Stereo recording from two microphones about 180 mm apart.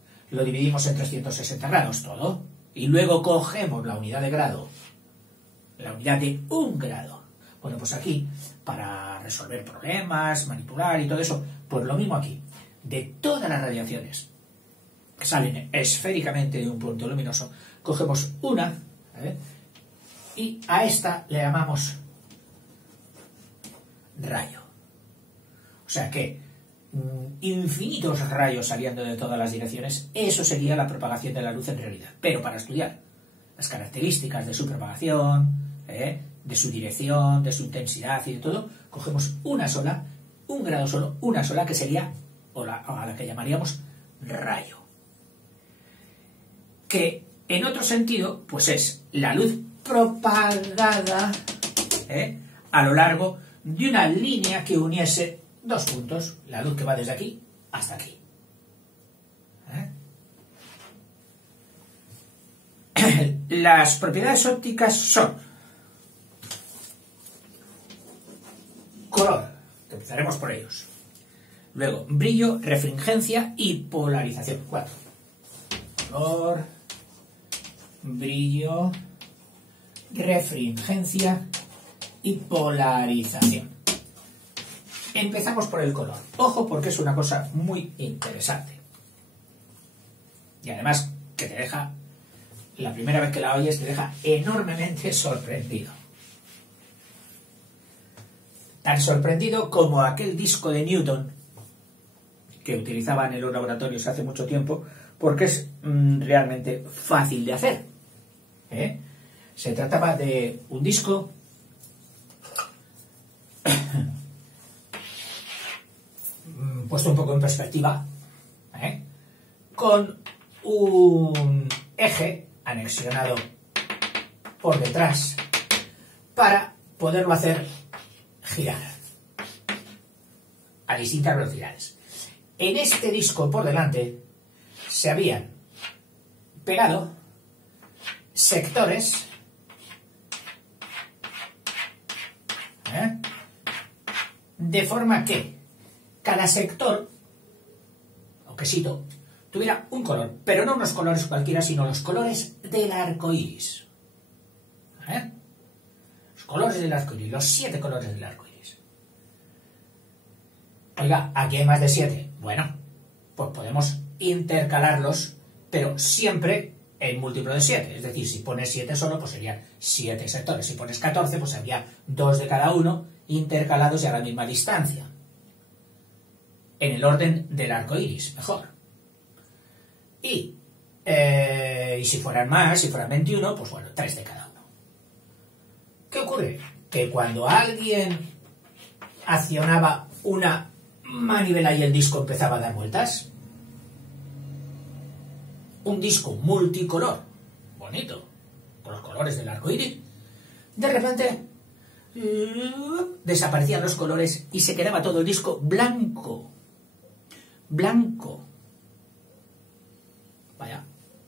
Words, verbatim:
lo dividimos en trescientos sesenta grados todo, y luego cogemos la unidad de grado, la unidad de un grado. Bueno, pues aquí, para resolver problemas, manipular y todo eso, pues lo mismo aquí. De todas las radiaciones que salen esféricamente de un punto luminoso, cogemos una, ¿eh? y a esta le llamamos rayo. O sea que mmm, infinitos rayos saliendo de todas las direcciones, eso sería la propagación de la luz en realidad. Pero para estudiar las características de su propagación, ¿eh? de su dirección, de su intensidad y de todo, cogemos una sola, un grado solo, una sola que sería, o la, a la que llamaríamos rayo. Que en otro sentido, pues es la luz propagada ¿eh? a lo largo de una línea que uniese dos puntos, la luz que va desde aquí hasta aquí. ¿Eh? Las propiedades ópticas son color, que empezaremos por ellos, luego brillo, refringencia y polarización. Cuatro. Color, brillo, refringencia y polarización. Empezamos por el color. Ojo, porque es una cosa muy interesante. Y además que te deja, la primera vez que la oyes, te deja enormemente sorprendido. Tan sorprendido como aquel disco de Newton que utilizaban en los laboratorios hace mucho tiempo, porque es mmm, realmente fácil de hacer. ¿Eh? Se trataba de un disco puesto un poco en perspectiva, ¿eh? con un eje anexionado por detrás para poderlo hacer girar a distintas velocidades. En este disco por delante se habían pegado sectores ¿eh? de forma que cada sector o quesito tuviera un color, pero no unos colores cualquiera, sino los colores del arco iris. ¿Eh? Los colores del arco iris, los siete colores del arco iris. Oiga, ¿aquí hay más de siete? Bueno, pues podemos intercalarlos, pero siempre en múltiplo de siete. Es decir, si pones siete solo, pues serían siete sectores. Si pones catorce, pues habría dos de cada uno intercalados y a la misma distancia. En el orden del arco iris, mejor. Y, eh, y si fueran más, si fueran veintiuno, pues bueno, tres de cada uno. ¿Qué ocurre? Que cuando alguien accionaba una manivela y el disco empezaba a dar vueltas, un disco multicolor, bonito, con los colores del arco iris, de repente desaparecían los colores y se quedaba todo el disco blanco. Blanco. Vaya,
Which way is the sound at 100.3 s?
Centre (ahead or behind).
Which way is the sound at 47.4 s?
10° left (ahead or behind).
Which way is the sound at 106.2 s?
5° left (ahead or behind).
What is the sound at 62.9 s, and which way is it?
Speech, 5° left (ahead or behind).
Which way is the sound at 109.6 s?
5° left (ahead or behind).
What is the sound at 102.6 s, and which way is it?
Speech, 10° left (ahead or behind).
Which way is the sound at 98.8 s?
25° left (ahead or behind).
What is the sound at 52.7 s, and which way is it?
Speech, 10° left (ahead or behind).